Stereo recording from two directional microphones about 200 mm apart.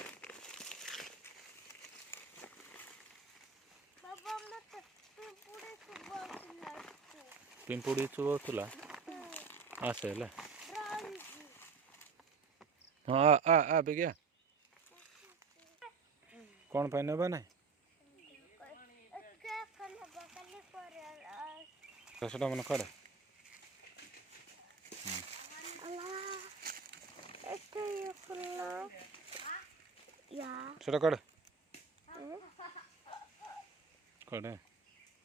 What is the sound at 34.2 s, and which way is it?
Speech, 15° right (ahead or behind).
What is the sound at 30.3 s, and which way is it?
Speech, 30° right (ahead or behind).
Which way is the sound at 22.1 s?
Centre (ahead or behind).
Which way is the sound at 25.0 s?
30° right (ahead or behind).